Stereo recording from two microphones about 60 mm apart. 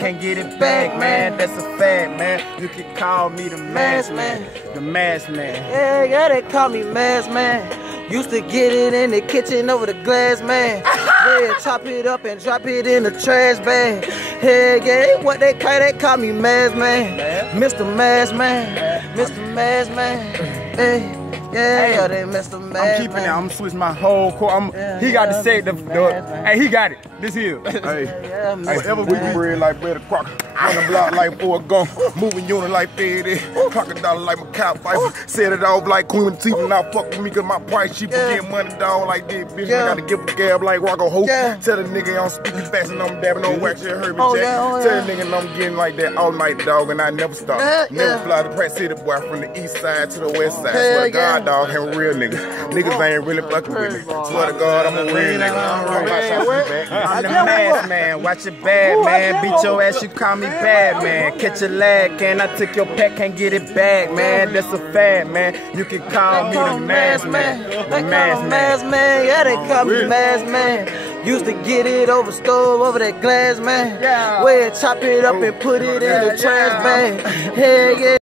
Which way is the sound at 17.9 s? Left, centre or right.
Centre.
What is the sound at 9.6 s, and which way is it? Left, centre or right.
Speech, centre.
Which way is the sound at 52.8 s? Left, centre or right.
Right.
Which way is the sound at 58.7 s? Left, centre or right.
Centre.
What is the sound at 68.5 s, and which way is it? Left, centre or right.
Music, centre.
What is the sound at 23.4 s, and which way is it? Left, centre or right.
Speech, right.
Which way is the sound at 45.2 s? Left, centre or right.
Centre.